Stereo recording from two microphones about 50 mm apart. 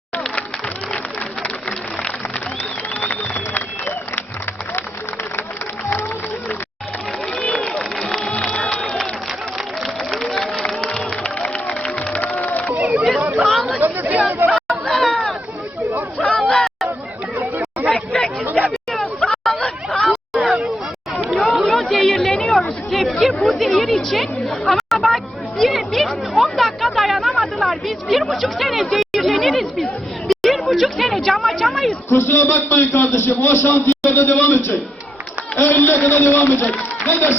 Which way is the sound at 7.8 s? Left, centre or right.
Centre.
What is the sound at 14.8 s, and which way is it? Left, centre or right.
Chatter, centre.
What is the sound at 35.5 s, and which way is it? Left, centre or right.
A man's voice, left.